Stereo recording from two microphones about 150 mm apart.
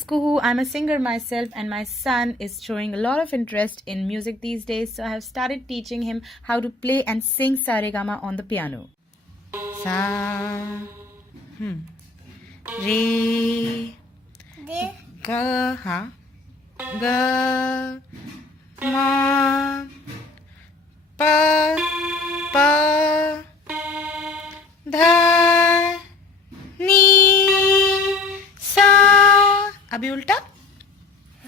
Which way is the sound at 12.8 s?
5° left (ahead or behind).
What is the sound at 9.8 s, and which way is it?
A woman's voice, 10° left (ahead or behind).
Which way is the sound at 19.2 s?
15° left (ahead or behind).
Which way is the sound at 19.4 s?
5° left (ahead or behind).